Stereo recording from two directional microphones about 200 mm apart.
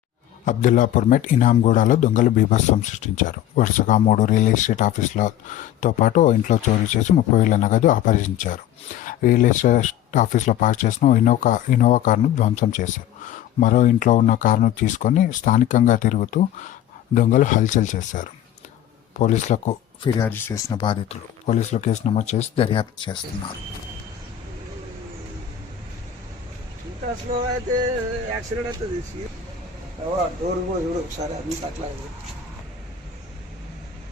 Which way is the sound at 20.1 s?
10° left (ahead or behind).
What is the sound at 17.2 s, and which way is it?
Speech, 40° left (ahead or behind).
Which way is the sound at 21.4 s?
35° left (ahead or behind).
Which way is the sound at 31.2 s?
35° right (ahead or behind).